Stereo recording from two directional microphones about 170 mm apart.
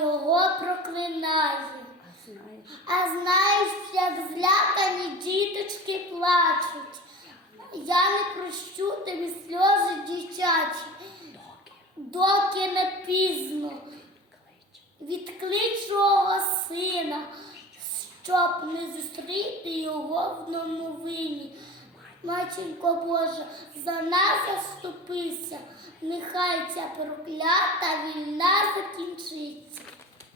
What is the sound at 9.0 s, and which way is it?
A child's voice, 25° right (ahead or behind).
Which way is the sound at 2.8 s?
25° right (ahead or behind).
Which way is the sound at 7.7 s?
25° right (ahead or behind).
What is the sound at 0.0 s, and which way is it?
Child singing, 25° right (ahead or behind).